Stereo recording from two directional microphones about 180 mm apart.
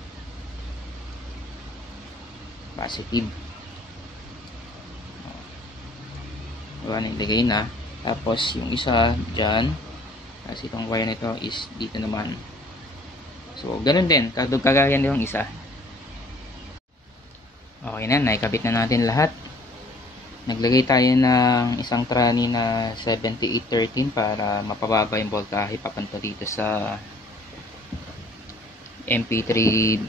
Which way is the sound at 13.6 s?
20° left (ahead or behind).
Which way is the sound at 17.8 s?
15° left (ahead or behind).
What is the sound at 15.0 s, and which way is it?
Speech, 10° left (ahead or behind).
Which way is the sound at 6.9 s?
25° left (ahead or behind).